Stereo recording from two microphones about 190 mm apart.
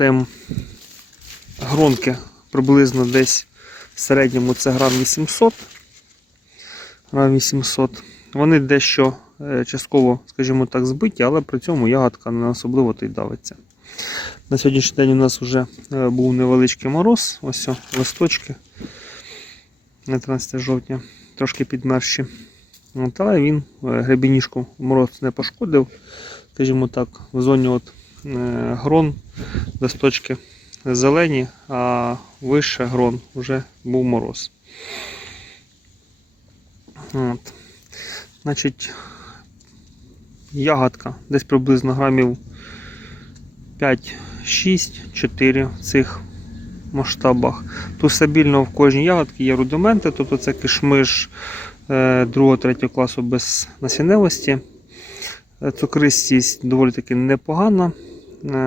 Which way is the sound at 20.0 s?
15° left (ahead or behind).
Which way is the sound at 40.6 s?
15° left (ahead or behind).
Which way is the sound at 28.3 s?
Centre (ahead or behind).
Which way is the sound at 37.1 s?
10° left (ahead or behind).